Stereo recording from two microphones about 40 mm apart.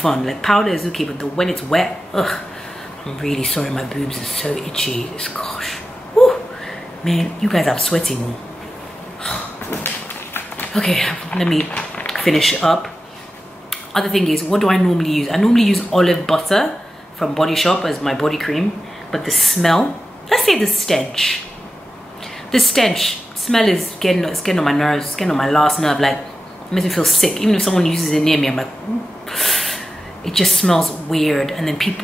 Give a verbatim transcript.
fun. Like powder is okay, but the, when it's wet, ugh, I'm really sorry, my boobs are so itchy. It's, gosh, woo, man, you guys are sweating more. Okay, let me finish up. Other thing is, what do I normally use? I normally use olive butter from Body Shop as my body cream, but the smell, let's say the stench, the stench smell is getting, it's getting on my nerves, it's getting on my last nerve. Like, it makes me feel sick. Even if someone uses it near me, I'm like, ooh. It just smells weird. And then people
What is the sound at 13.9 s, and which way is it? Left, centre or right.
A woman's voice, centre.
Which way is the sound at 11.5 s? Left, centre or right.
Left.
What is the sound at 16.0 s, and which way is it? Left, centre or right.
A woman's voice, centre.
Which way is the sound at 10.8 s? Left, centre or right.
Left.